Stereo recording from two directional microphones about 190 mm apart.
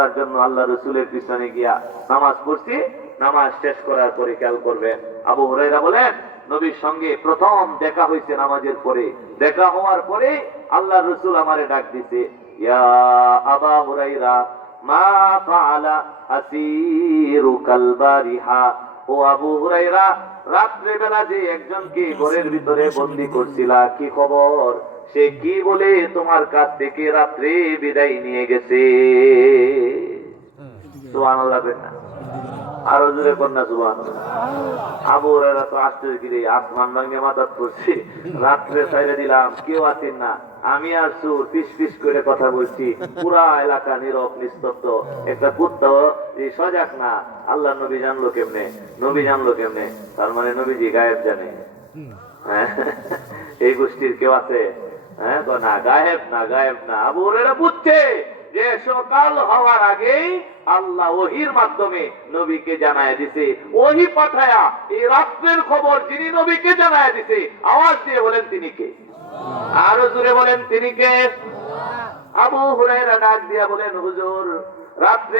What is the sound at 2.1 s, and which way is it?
A man's voice, 30° left (ahead or behind).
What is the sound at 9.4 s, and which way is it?
A man's voice, 20° left (ahead or behind).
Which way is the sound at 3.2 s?
40° left (ahead or behind).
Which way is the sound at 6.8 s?
25° left (ahead or behind).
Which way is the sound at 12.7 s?
20° left (ahead or behind).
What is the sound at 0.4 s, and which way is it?
A man's voice, 20° left (ahead or behind).